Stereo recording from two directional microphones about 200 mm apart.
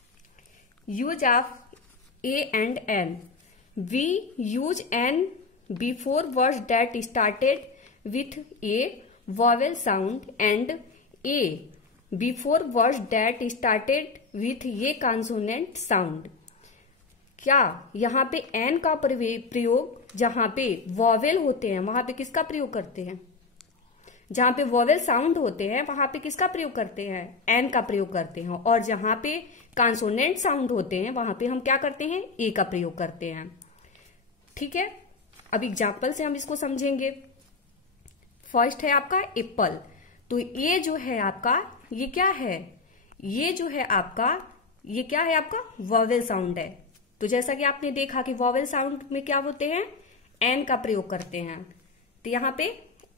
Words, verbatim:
Use of A and N. We use N before words that started with a vowel sound and A before words that started with a consonant sound. क्या यहाँ पे N का प्रयोग जहाँ पे vowel होते हैं वहां पे किसका प्रयोग करते हैं? जहां पे वॉवेल साउंड होते हैं वहां पे किसका प्रयोग करते हैं? एन का प्रयोग करते हैं। और जहां पे कॉन्सोनेंट साउंड होते हैं वहां पे हम क्या करते हैं? ए का प्रयोग करते हैं। ठीक है, अब एग्जाम्पल से हम इसको समझेंगे। फर्स्ट है आपका एप्पल। तो ये जो है आपका ये क्या है? ये जो है आपका ये क्या है? आपका वॉवेल साउंड है। तो जैसा कि आपने देखा कि वॉवेल साउंड में क्या होते हैं? एन का प्रयोग करते हैं। तो यहाँ पे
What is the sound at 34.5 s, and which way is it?
A woman's voice, 40° left (ahead or behind).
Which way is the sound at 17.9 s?
35° left (ahead or behind).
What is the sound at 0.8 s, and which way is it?
A woman's voice, 40° left (ahead or behind).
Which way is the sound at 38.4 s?
40° left (ahead or behind).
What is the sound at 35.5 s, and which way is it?
A woman's voice, 40° left (ahead or behind).